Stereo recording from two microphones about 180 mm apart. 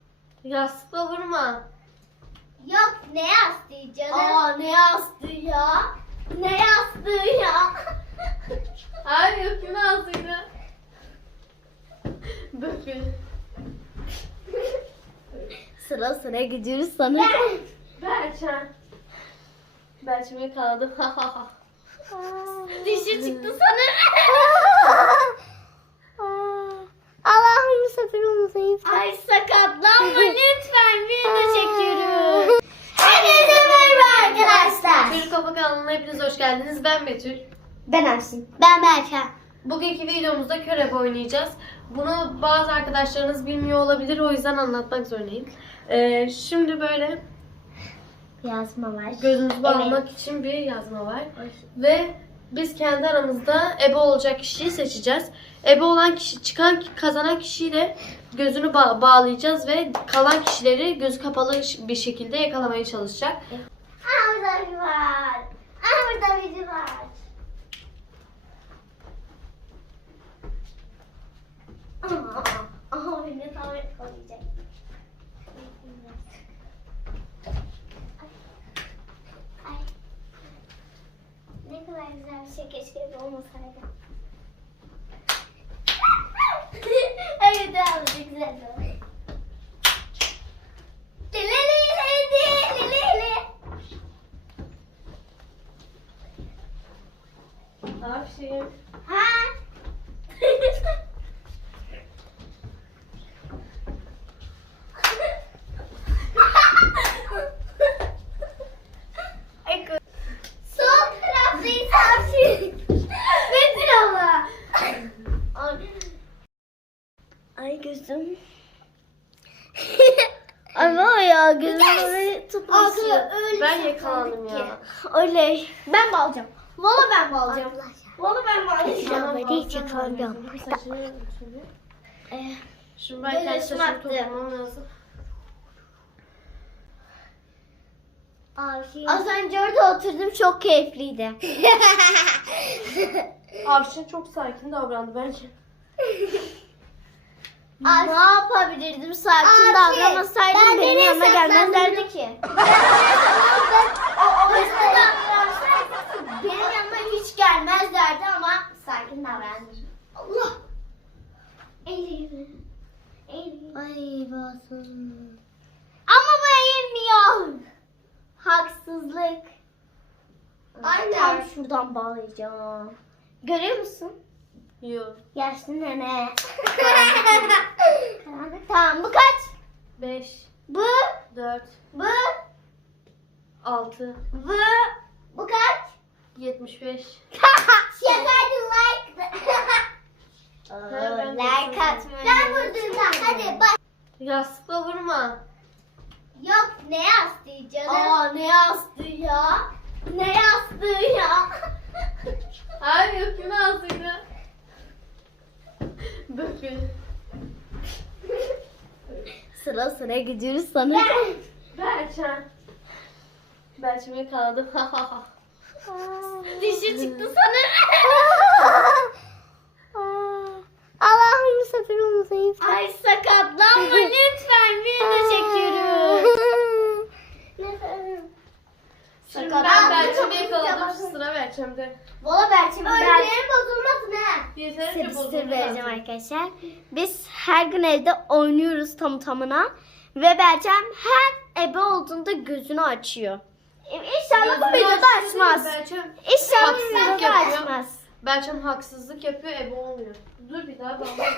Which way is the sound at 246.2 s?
Centre (ahead or behind).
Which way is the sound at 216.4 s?
30° left (ahead or behind).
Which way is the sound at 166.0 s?
5° left (ahead or behind).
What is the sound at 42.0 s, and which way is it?
A woman's voice, 10° left (ahead or behind).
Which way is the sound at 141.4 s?
45° right (ahead or behind).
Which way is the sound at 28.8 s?
40° left (ahead or behind).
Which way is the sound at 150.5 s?
30° right (ahead or behind).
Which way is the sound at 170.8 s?
30° right (ahead or behind).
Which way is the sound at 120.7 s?
Centre (ahead or behind).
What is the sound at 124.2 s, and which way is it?
A child's voice, centre (ahead or behind).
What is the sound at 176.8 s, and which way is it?
Speech, 45° right (ahead or behind).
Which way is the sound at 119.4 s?
60° left (ahead or behind).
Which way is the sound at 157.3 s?
15° left (ahead or behind).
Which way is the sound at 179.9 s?
10° left (ahead or behind).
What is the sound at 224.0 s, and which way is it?
A child's voice, 30° left (ahead or behind).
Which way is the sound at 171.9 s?
15° left (ahead or behind).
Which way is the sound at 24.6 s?
Centre (ahead or behind).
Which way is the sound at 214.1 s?
35° left (ahead or behind).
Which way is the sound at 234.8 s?
15° left (ahead or behind).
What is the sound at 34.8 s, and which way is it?
Hands, 15° right (ahead or behind).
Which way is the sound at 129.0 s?
Centre (ahead or behind).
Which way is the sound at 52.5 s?
15° left (ahead or behind).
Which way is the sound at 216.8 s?
35° left (ahead or behind).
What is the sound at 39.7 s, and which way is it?
A woman's voice, 15° left (ahead or behind).